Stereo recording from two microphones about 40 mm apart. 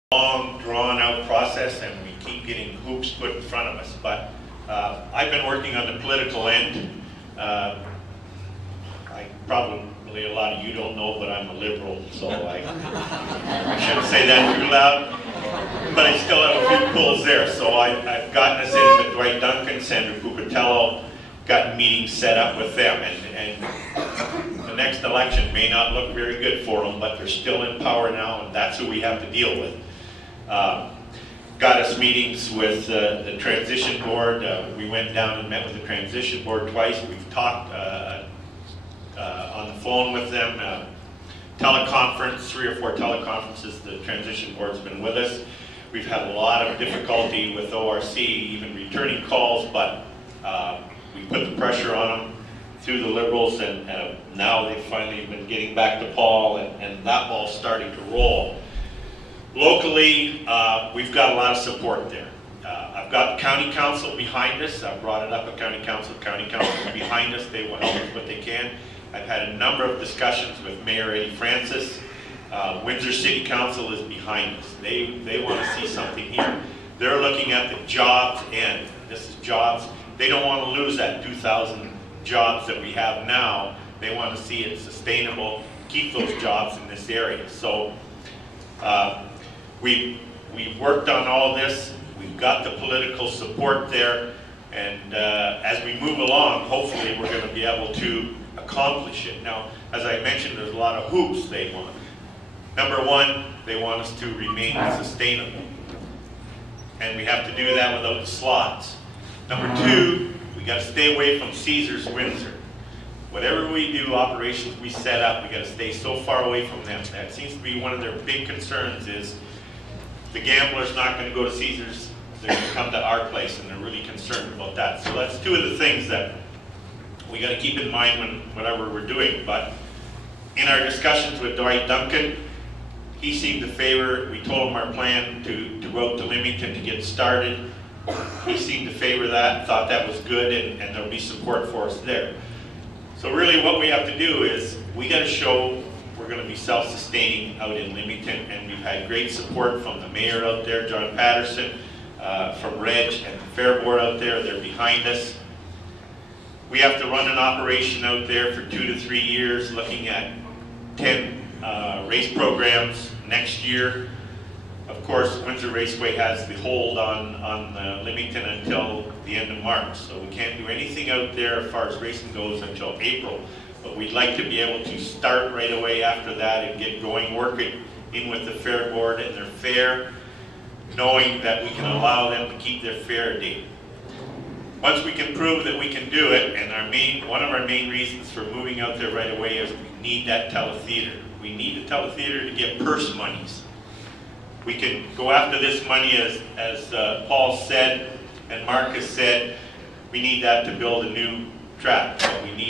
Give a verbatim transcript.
long, drawn-out process, and we keep getting hoops put in front of us. But uh, I've been working on the political end. Uh, I probably, a lot of you don't know, but I'm a liberal, so I, I shouldn't say that too loud. But I still have a few pulls there. So I, I've gotten us in with Dwight Duncan, Sandra Pupatello, got meetings set up with them. And, and the next election may not look very good for them, but they're still in power now, and that's who we have to deal with. Um, got us meetings with uh, the transition board. Uh, we went down and met with the transition board twice. We've talked uh, uh, on the phone with them. Uh, teleconference, three or four teleconferences, the transition board's been with us. We've had a lot of difficulty with O R C, even returning calls, but uh, we put the pressure on them through the Liberals, and uh, now they've finally been getting back to Paul, and, and that ball's starting to roll. Locally, uh, we've got a lot of support there. Uh, I've got county council behind us. I've brought it up at county council. County council is behind us. They will help us what they can. I've had a number of discussions with Mayor Eddie Francis. Uh, Windsor City Council is behind us. They, they want to see something here. They're looking at the jobs end. This is jobs. They don't want to lose that two thousand jobs that we have now. They want to see it sustainable, keep those jobs in this area. So uh, we, we've worked on all this. We've got the political support there. And uh, as we move along, hopefully we're going to be able to accomplish it. Now, as I mentioned, there's a lot of hoops they want. Number one, they want us to remain sustainable. And we have to do that without the slots. Number two, we got to stay away from Caesars Windsor. Whatever we do, operations we set up, we got to stay so far away from them. That seems to be one of their big concerns is the gambler's not going to go to Caesars, they're going to come to our place, and they're really concerned about that. So that's two of the things that we got to keep in mind when whatever we're doing. But in our discussions with Dwight Duncan, he seemed to favor, we told him our plan to, to go out to Leamington to get started. He seemed to favor that, thought that was good, and, and there'll be support for us there. So really what we have to do is, we got to show we're going to be self-sustaining out in Leamington, and we've had great support from the mayor out there, John Patterson, uh, from Reg and the Fair Board out there. They're behind us. We have to run an operation out there for two to three years, looking at ten uh, race programs next year. Of course, Windsor Raceway has the hold on, on uh, Leamington until the end of March, so we can't do anything out there as far as racing goes until April. But we'd like to be able to start right away after that and get going, working in with the Fair Board and their fair, knowing that we can allow them to keep their fair date. Once we can prove that we can do it, and our main, one of our main reasons for moving out there right away is we need that teletheater. We need the teletheater to get purse monies. We can go after this money, as, as uh, Paul said and Marcus said, we need that to build a new track. But we need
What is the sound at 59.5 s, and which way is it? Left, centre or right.
A man's voice, centre.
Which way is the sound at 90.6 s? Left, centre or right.
Centre.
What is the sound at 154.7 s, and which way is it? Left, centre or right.
A man's voice, centre.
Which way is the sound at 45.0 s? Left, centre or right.
Centre.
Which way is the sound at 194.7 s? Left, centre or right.
Centre.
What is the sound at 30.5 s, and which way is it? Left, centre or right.
A man's voice, centre.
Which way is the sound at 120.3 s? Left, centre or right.
Centre.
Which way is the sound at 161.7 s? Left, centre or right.
Centre.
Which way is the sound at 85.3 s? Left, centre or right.
Centre.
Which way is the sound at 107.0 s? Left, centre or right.
Centre.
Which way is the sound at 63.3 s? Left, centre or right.
Centre.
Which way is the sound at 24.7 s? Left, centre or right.
Centre.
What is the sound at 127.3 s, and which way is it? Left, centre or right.
A man's voice, centre.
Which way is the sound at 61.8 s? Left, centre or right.
Centre.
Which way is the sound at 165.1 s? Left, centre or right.
Centre.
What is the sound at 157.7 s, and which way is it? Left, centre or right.
A man's voice, centre.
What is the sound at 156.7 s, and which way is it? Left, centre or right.
A man's voice, centre.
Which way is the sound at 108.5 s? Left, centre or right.
Centre.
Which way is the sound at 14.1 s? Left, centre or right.
Centre.